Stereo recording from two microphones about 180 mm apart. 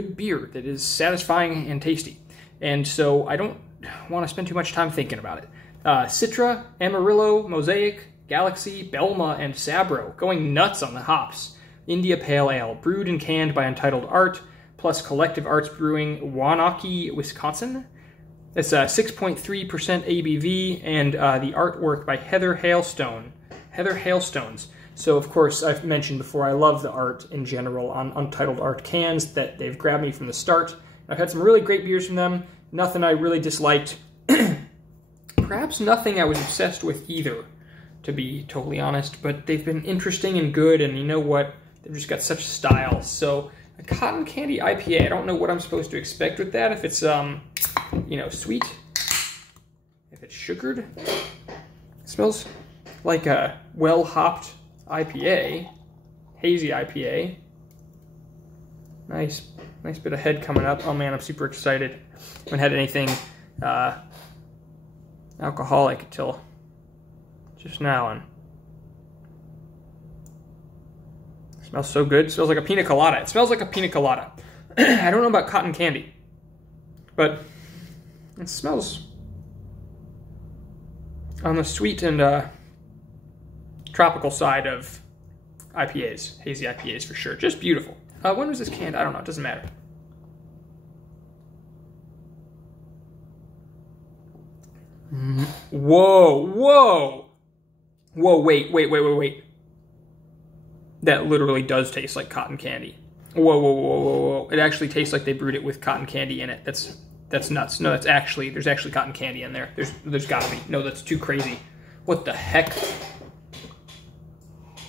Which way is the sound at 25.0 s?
10° right (ahead or behind).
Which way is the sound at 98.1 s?
5° left (ahead or behind).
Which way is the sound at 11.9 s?
5° left (ahead or behind).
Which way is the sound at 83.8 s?
Centre (ahead or behind).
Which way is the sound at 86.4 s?
5° left (ahead or behind).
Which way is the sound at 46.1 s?
5° right (ahead or behind).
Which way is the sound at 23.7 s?
Centre (ahead or behind).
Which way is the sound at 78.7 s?
Centre (ahead or behind).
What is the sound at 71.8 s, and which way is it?
Speech, 15° right (ahead or behind).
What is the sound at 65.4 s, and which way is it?
Speech, 10° right (ahead or behind).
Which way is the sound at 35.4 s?
10° right (ahead or behind).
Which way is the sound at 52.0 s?
Centre (ahead or behind).